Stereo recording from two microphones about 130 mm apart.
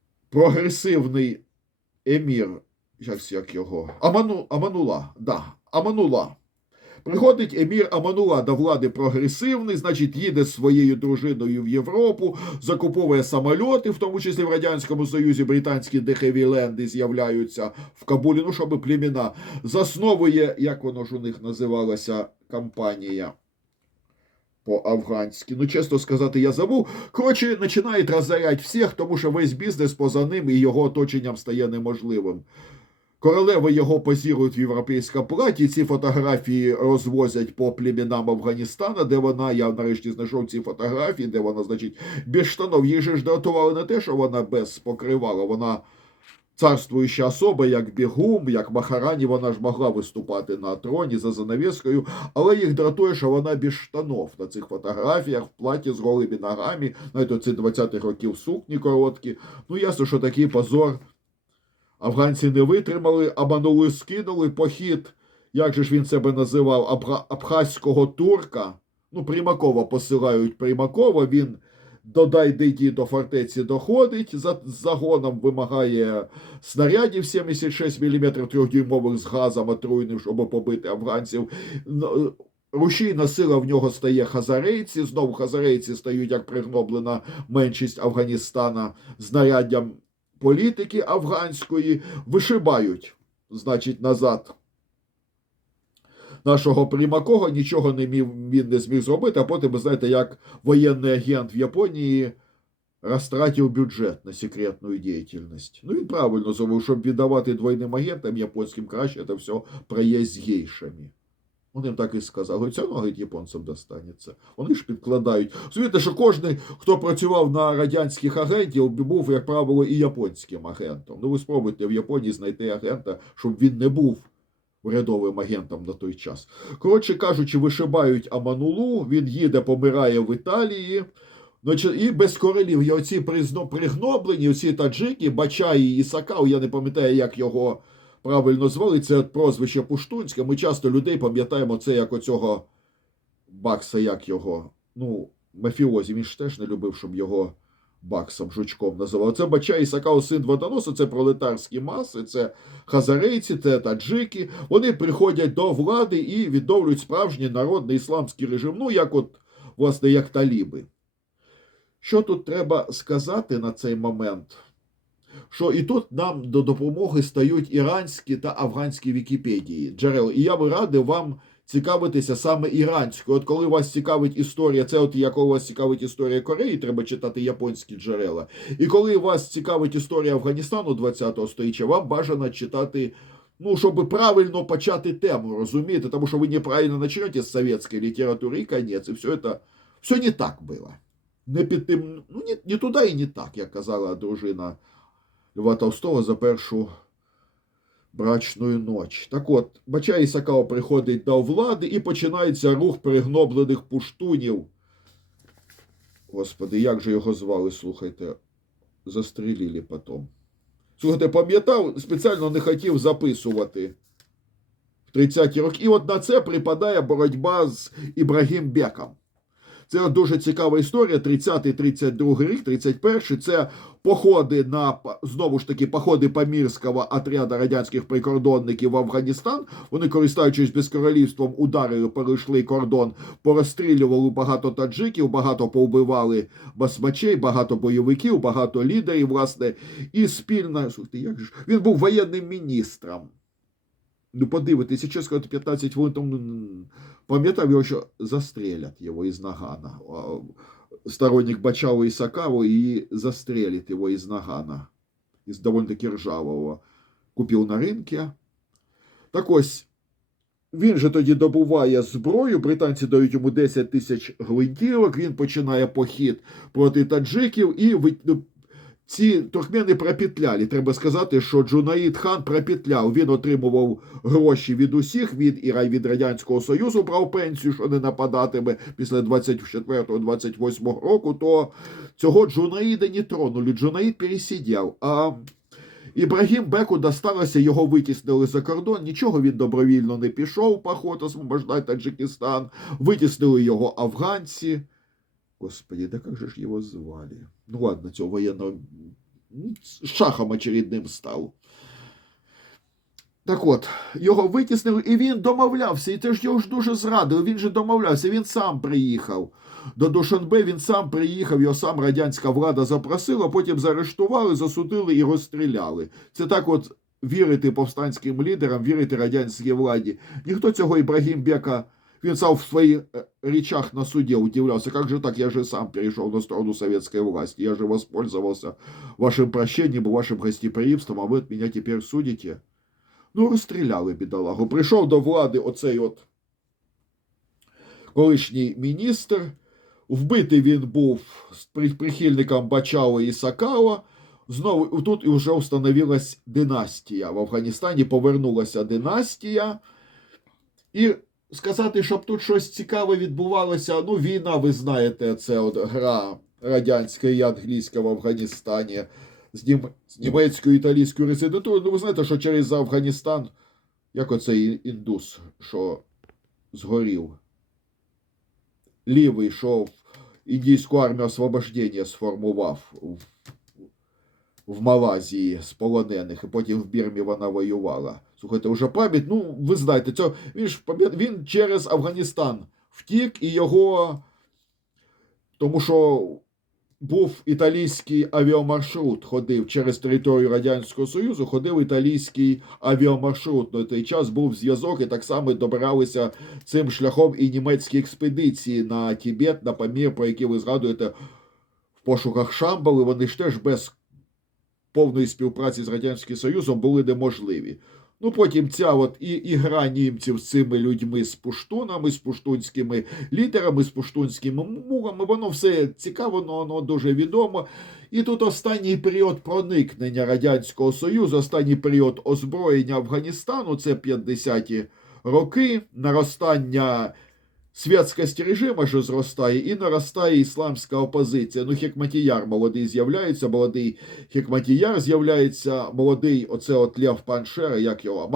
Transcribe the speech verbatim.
прогресивний емір, зараз як його, Аману, Аманула, да, Аманула. Приходить емір Аманула до влади прогресивний, значить, їде з своєю дружиною в Європу, закуповує самольоти, в тому числі в Радянському Союзі британські дехевіленди з'являються в Кабулі, ну, щоб племена. Засновує, як воно ж у них називалася кампанія по-афганськи. Ну, чесно сказати, я забув. Коротше, починають розоряти всіх, тому що весь бізнес поза ним і його оточенням стає неможливим. Королеви його позірують в європейському платі, ці фотографії розвозять по племенам Афганістана, де вона, я нарешті знайшов ці фотографії, де вона, значить, без штанов. Її ж дратували не те, що вона без покривала, вона царствуюча особа, як Бігум, як Махарані, вона ж могла виступати на троні за занавіскою, але їх дратує, що вона без штанов на цих фотографіях, в платі з голими ногами, знаєте, ці двадцятих років сукні короткі. Ну, ясно, що такий позор афганці не витримали, Аманулу скинули, похід, як же ж він себе називав, абхазького турка, ну, Примакова посилають Примакова, він додай дійді до фортеці доходить, за загоном вимагає снарядів сімдесят шість міліметрів трьохдюймових з газом отруйним, щоб побити афганців. Рушійна сила в нього стає хазарейці, знову хазарейці стають як пригноблена меншість Афганістана знаряддям політики афганської, вишибають, значить, назад нашого Примакова, нічого не міг, він не зміг зробити, а потім, ви знаєте, як воєнний агент в Японії розтратив бюджет на секретну діяльність. Ну, він правильно зробив, щоб віддавати двойним агентам японським, краще це все проїсть з гейшами. Вони їм так і сказали, все одно, говорить, японцям достанеться. Вони ж підкладають. Звідти, що кожен, хто працював на радянських агентів, був, як правило, і японським агентом. Ну, ви спробуйте в Японії знайти агента, щоб він не був урядовим агентом на той час. Коротше кажучи, вишибають Аманулу, він їде, помирає в Італії, і без королів. І оці пригноблені, оці таджики, Бачаї і Сакау, я не пам'ятаю, як його правильно звали, це прозвище пуштунське. Ми часто людей пам'ятаємо це як оцього Бакса, як його, ну, мафіозі. Він ж теж не любив, щоб його Баксом, жучком називали. Це Бачай і Сакау, син Водоноса, це пролетарські маси, це хазарейці, це таджики. Вони приходять до влади і відновлюють справжній народний ісламський режим, ну, як от, власне, як таліби. Що тут треба сказати на цей момент? Що і тут нам до допомоги стають іранські та афганські Вікіпедії, джерел. І я би радив вам цікавитися саме іранською. От коли вас цікавить історія, це от як у вас цікавить історія Кореї, треба читати японські джерела. І коли вас цікавить історія Афганістану двадцятого століття, вам бажано читати, ну, щоб правильно почати тему, розумієте? Тому що ви неправильно почнете з совєтської літератури і конець. І все це, все не так було. Не під тим, ну, не, не туди і не так, як казала дружина Льва Толстого за першу брачну ніч. Так от, Бачай і Сакау приходить до влади і починається рух пригноблених пуштунів. Господи, як же його звали, слухайте, застрілили потім. Слухайте, пам'ятав, спеціально не хотів записувати в тридцяті роки. І от на це припадає боротьба з Ібрагім Беком. Це дуже цікава історія. тридцятий тридцять другий рік, тридцять перший. Це походи на, знову ж таки, походи Памірського отряду радянських прикордонників в Афганістан. Вони, користуючись безкоролівством, ударили, перейшли кордон, порозстрілювали багато таджиків, багато повбивали басмачей, багато бойовиків, багато лідерів, власне. І спільно, як ж, він був воєнним міністром. Ну, подивитися, якщо сказати п'ятнадцять хвилин тому, пам'ятав його, що застрелять його із нагана. Сторонник Бачалу і Сакару, і застрелить його із нагана. Із доволі-таки ржавого. Купив на ринку. Так ось, він же тоді добуває зброю, британці дають йому десять тисяч гвинтівок, він починає похід проти таджиків, і ці туркмени пропетляли. Треба сказати, що Джунаїд хан пропетляв. Він отримував гроші від усіх, від, і від Радянського Союзу брав пенсію, що не нападатиме після двадцять четвертого двадцять восьмого року, то цього Джунаїда не тронули. Джунаїд пересидів. А Ібрагім Беку досталося, його витіснили за кордон, нічого він добровільно не пішов, поход освобождати Таджикистан, витіснили його афганці. Господи, да как же ж его звали? Ну ладно, цього воєнного шахом очередним став. Так от, його витіснили, і він домовлявся, і це ж його ж дуже зрадили, він же домовлявся, він сам приїхав. До Душанбе він сам приїхав, його сам радянська влада запросила, потім заарештували, засудили і розстріляли. Це так от вірити повстанським лідерам, вірити радянській владі. Ніхто цього Ібрагім Бека, він сам в своїх речах на суді удивлявся, як же так, я же сам перейшов на сторону советской власти, я же воспользовался вашим прощением, вашим гостеприимством, а ви от мене тепер судите. Ну, розстріляли бідолагу. Прийшов до влади оцей от колишній міністр, вбитий він був прихильником Бачала і Сакала. Знову тут і вже встановилась династія. В Афганістані повернулася династія. І сказати, щоб тут щось цікаве відбувалося, ну, війна, ви знаєте, це от гра радянська і англійська в Афганістані з, нім... з німецькою, італійською резидентурою. Ну, ви знаєте, що через Афганістан, як оцей індус, що згорів, лівий, що індійську армію освобождення сформував в, в Малайзії з полонених, і потім в Бірмі вона воювала. Слухайте, вже пам'ять, ну, ви знаєте, це, він, ж, він через Афганістан втік, і його, тому що був італійський авіамаршрут, ходив через територію Радянського Союзу, ходив італійський авіамаршрут. На той час був зв'язок, і так само добиралися цим шляхом і німецькі експедиції на Тибет, на Памір, про які ви згадуєте, в пошуках Шамбали, вони ж теж без повної співпраці з Радянським Союзом були неможливі. Ну, потім ця от і, і гра німців з цими людьми, з пуштунами, з пуштунськими лідерами, з пуштунськими мугами, воно все цікаво, воно дуже відомо. І тут останній період проникнення Радянського Союзу, останній період озброєння Афганістану, це п'ятдесяті роки, наростання святськості режиму, що зростає, і наростає ісламська опозиція. Ну, Хекматіяр молодий з'являється, молодий Хекматіяр з'являється, молодий оце от Лев Паншер, як його,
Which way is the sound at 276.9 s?
30° right (ahead or behind).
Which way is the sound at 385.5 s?
40° right (ahead or behind).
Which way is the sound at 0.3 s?
35° right (ahead or behind).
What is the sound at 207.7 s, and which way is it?
Speech, 45° right (ahead or behind).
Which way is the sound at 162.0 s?
40° right (ahead or behind).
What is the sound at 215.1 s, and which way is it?
Speech, 40° right (ahead or behind).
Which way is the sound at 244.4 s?
25° right (ahead or behind).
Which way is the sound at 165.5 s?
40° right (ahead or behind).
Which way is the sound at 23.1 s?
35° right (ahead or behind).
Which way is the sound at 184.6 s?
40° right (ahead or behind).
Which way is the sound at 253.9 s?
30° right (ahead or behind).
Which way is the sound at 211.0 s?
45° right (ahead or behind).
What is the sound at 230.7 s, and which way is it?
Speech, 35° right (ahead or behind).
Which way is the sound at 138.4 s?
40° right (ahead or behind).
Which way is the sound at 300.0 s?
45° right (ahead or behind).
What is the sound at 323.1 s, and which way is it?
Speech, 35° right (ahead or behind).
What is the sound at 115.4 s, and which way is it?
Speech, 40° right (ahead or behind).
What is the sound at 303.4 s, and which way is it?
Speech, 30° right (ahead or behind).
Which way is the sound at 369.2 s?
40° right (ahead or behind).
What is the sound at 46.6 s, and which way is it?
Speech, 40° right (ahead or behind).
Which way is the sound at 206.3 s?
40° right (ahead or behind).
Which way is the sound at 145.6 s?
40° right (ahead or behind).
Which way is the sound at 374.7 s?
40° right (ahead or behind).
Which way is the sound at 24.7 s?
35° right (ahead or behind).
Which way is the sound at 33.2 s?
35° right (ahead or behind).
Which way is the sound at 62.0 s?
35° right (ahead or behind).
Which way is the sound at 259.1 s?
35° right (ahead or behind).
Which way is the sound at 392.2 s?
40° right (ahead or behind).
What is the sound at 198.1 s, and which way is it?
Speech, 40° right (ahead or behind).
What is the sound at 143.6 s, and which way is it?
Speech, 40° right (ahead or behind).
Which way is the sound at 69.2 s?
40° right (ahead or behind).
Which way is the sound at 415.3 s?
45° right (ahead or behind).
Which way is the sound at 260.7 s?
25° right (ahead or behind).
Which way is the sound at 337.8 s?
40° right (ahead or behind).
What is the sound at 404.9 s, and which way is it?
Speech, 45° right (ahead or behind).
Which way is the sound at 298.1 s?
45° right (ahead or behind).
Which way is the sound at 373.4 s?
5° right (ahead or behind).